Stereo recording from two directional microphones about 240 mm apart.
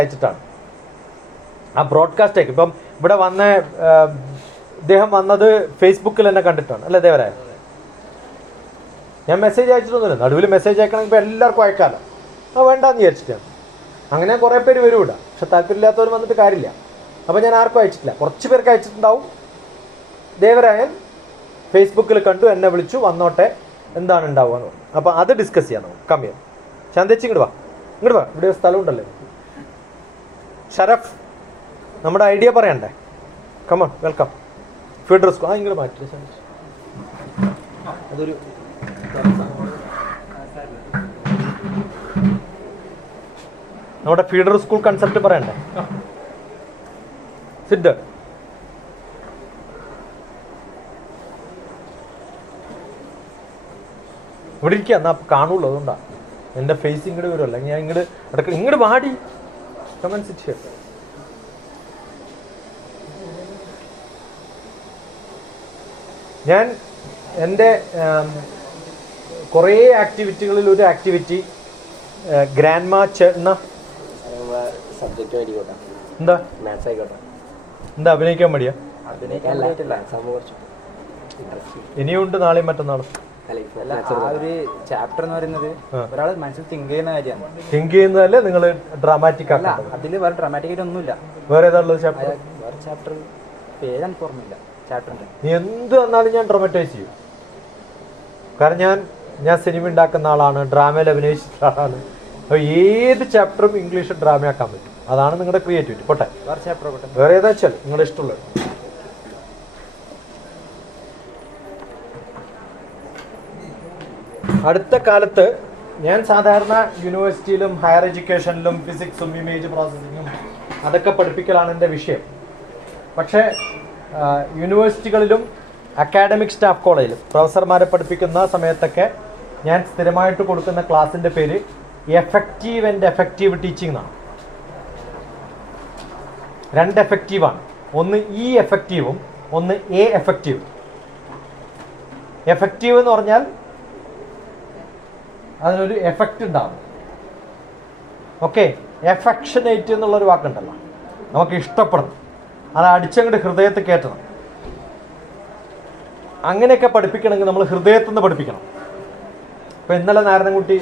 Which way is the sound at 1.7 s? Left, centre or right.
Centre.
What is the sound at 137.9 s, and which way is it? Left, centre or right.
A man's voice, centre.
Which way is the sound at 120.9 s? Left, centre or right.
Right.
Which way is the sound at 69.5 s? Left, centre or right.
Centre.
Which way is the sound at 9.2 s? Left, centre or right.
Centre.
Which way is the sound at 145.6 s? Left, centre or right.
Centre.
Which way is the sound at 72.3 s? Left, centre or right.
Centre.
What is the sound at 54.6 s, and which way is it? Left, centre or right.
Speech, centre.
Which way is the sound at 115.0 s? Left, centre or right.
Centre.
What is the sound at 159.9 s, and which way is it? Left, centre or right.
Speech, centre.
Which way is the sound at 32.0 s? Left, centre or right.
Centre.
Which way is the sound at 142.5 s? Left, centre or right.
Centre.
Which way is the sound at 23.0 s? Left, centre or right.
Centre.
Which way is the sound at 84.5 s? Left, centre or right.
Centre.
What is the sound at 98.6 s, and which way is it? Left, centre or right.
Speech, centre.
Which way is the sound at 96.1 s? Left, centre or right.
Centre.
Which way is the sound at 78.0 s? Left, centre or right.
Centre.